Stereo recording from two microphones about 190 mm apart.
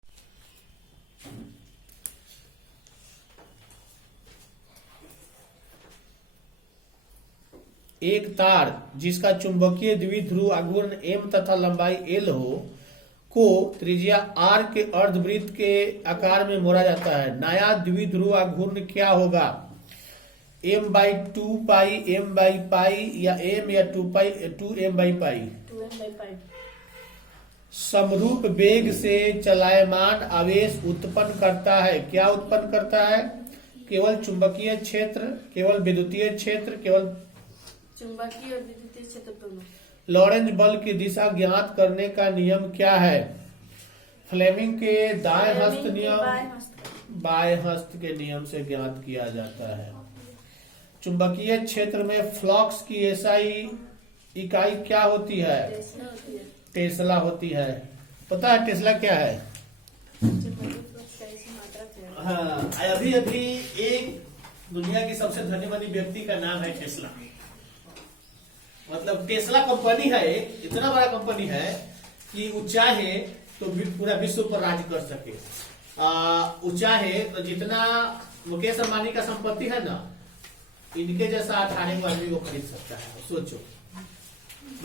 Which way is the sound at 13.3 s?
55° right (ahead or behind).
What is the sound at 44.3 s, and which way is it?
Speech, 50° right (ahead or behind).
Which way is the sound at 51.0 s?
50° right (ahead or behind).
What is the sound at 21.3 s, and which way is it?
Speech, 50° right (ahead or behind).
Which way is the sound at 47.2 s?
50° right (ahead or behind).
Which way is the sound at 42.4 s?
50° right (ahead or behind).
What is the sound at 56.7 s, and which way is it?
Speech, 55° right (ahead or behind).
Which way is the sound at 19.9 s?
45° right (ahead or behind).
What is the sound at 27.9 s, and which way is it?
Speech, 50° right (ahead or behind).